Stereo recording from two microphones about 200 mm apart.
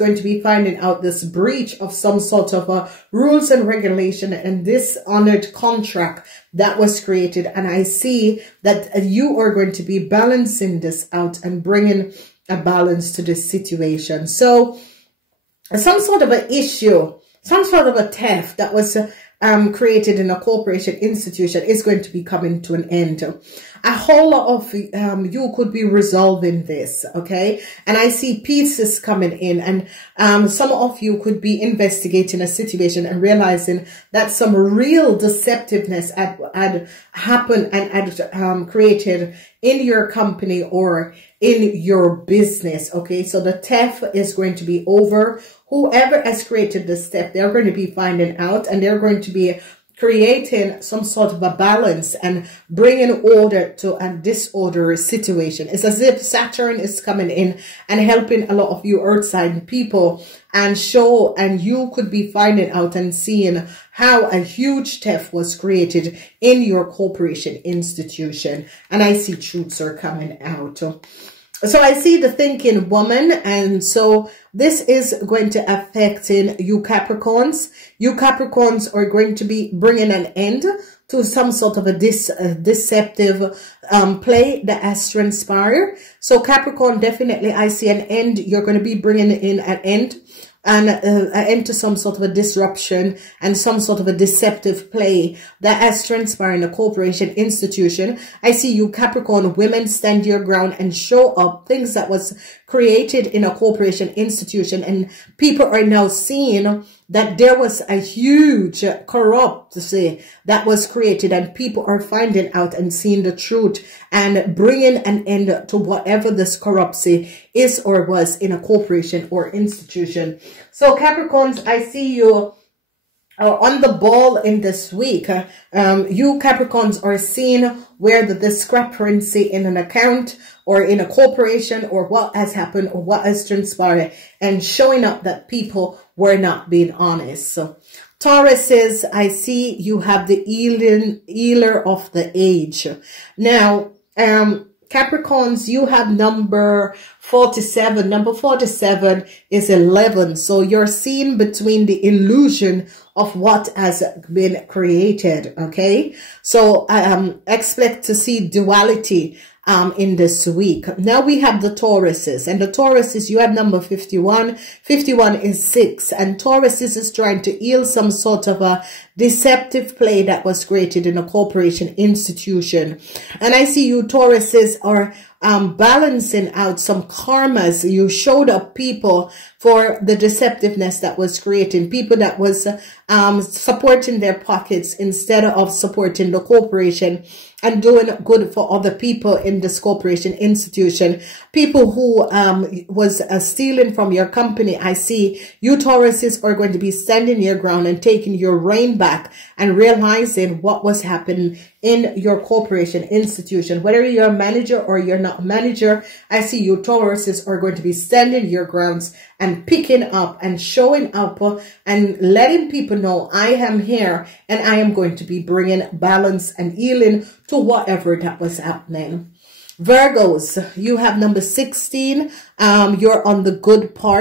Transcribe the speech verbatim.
going to be finding out this breach of some sort of a rules and regulation and dishonored contract that was created. And I see that you are going to be balancing this out and bringing a balance to this situation. So some sort of an issue, some sort of a theft that was um, created in a corporation institution is going to be coming to an end. A whole lot of um, you could be resolving this, okay? And I see pieces coming in, and um, some of you could be investigating a situation and realizing that some real deceptiveness had, had happened and had um, created in your company or in your business, okay? So the theft is going to be over. Whoever has created this theft, they're going to be finding out, and they're going to be creating some sort of a balance and bringing order to a disorderly situation. It's as if Saturn is coming in and helping a lot of you earth sign people and show, and you could be finding out and seeing how a huge theft was created in your corporation institution. And I see truths are coming out. So I see the thinking woman, and so this is going to affect in you Capricorns. You Capricorns are going to be bringing an end to some sort of a dis, uh, deceptive um, play that has transpired. So Capricorn, definitely I see an end. You're going to be bringing in an end. And uh, an end to some sort of a disruption and some sort of a deceptive play that has transpired in a corporation institution. I see you Capricorn women stand your ground and show up things that was created in a corporation institution, and people are now seeing that there was a huge corrupt say that was created, and people are finding out and seeing the truth and bringing an end to whatever this corruption is or was in a corporation or institution. So Capricorns, I see you are on the ball in this week. Um, you Capricorns are seeing where the discrepancy in an account or in a corporation or what has happened or what has transpired, and showing up that people were not being honest. So Taurus says, I see you have the healing, healer of the age. Now, um, Capricorns, you have number forty-seven. Number forty-seven is eleven. So you're seeing between the illusion of what has been created, okay? So um, expect to see duality um, in this week. Now we have the Tauruses, and the Tauruses, you have number fifty-one. fifty-one is six, and Tauruses is trying to heal some sort of a deceptive play that was created in a corporation institution. And I see you Tauruses are um, balancing out some karmas. You showed up people for the deceptiveness that was created, people that was um, supporting their pockets instead of supporting the corporation and doing good for other people in this corporation institution. People who um, was uh, stealing from your company, I see you Tauruses are going to be standing your ground and taking your reign back and realizing what was happening in your corporation institution. Whether you're a manager or you're not a manager, I see you Tauruses are going to be standing your grounds and picking up and showing up and letting people know I am here and I am going to be bringing balance and healing to whatever that was happening. Virgos, you have number sixteen. Um, you're on the good part.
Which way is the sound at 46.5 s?
50° right (ahead or behind).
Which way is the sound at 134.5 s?
50° right (ahead or behind).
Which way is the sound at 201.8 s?
45° right (ahead or behind).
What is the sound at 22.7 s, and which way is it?
Speech, 45° right (ahead or behind).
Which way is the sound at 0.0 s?
45° right (ahead or behind).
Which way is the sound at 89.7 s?
45° right (ahead or behind).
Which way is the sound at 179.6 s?
40° right (ahead or behind).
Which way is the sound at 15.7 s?
45° right (ahead or behind).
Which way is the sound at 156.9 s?
40° right (ahead or behind).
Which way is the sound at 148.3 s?
30° right (ahead or behind).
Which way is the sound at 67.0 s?
50° right (ahead or behind).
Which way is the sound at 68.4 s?
50° right (ahead or behind).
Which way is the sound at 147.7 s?
45° right (ahead or behind).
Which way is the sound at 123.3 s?
50° right (ahead or behind).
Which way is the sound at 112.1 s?
45° right (ahead or behind).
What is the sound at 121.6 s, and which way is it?
Speech, 45° right (ahead or behind).